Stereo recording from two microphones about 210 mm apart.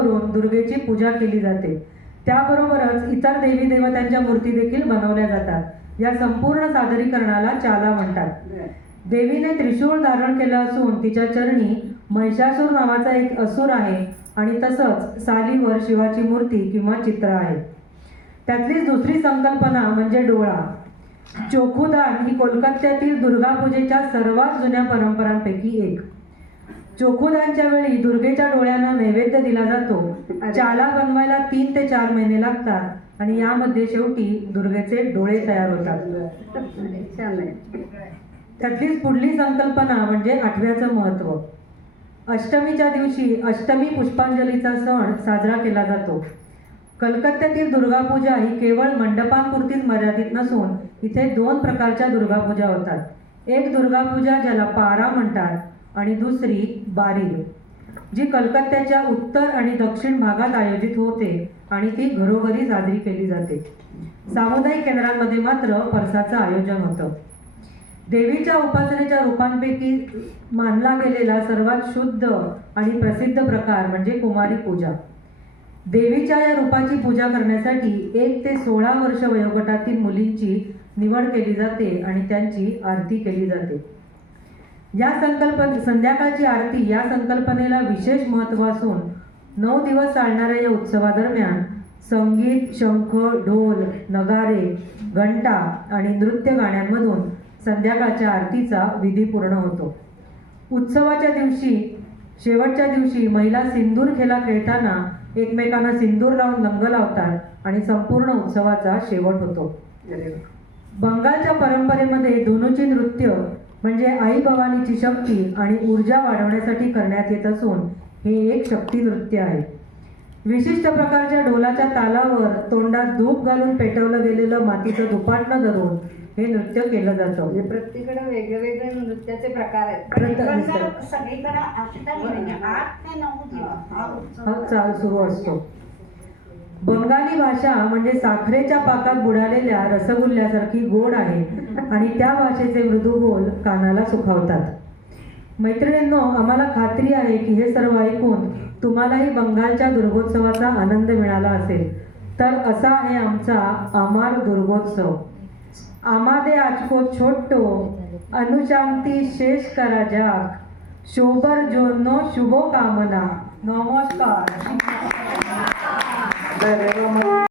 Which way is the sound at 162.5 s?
50° right (ahead or behind).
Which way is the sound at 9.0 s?
50° right (ahead or behind).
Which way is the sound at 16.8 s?
45° right (ahead or behind).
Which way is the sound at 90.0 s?
45° right (ahead or behind).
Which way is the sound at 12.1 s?
50° right (ahead or behind).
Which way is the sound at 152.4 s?
45° right (ahead or behind).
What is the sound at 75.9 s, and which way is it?
Speech, 45° right (ahead or behind).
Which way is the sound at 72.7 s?
45° right (ahead or behind).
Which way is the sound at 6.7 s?
45° right (ahead or behind).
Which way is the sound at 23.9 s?
45° right (ahead or behind).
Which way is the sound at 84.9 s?
45° right (ahead or behind).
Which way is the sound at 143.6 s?
45° right (ahead or behind).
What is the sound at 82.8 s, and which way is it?
Speech, 45° right (ahead or behind).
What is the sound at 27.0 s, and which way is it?
A woman's voice, 50° right (ahead or behind).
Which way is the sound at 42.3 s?
45° right (ahead or behind).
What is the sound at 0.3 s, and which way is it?
A woman's voice, 45° right (ahead or behind).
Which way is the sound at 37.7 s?
45° right (ahead or behind).